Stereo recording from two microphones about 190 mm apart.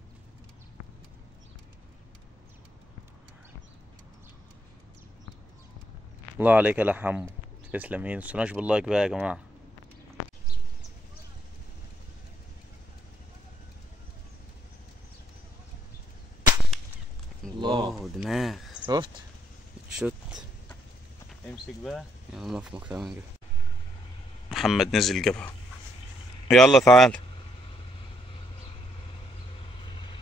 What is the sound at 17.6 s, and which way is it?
Speech, 25° right (ahead or behind).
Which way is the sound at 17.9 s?
Centre (ahead or behind).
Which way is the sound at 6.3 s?
10° right (ahead or behind).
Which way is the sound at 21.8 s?
Centre (ahead or behind).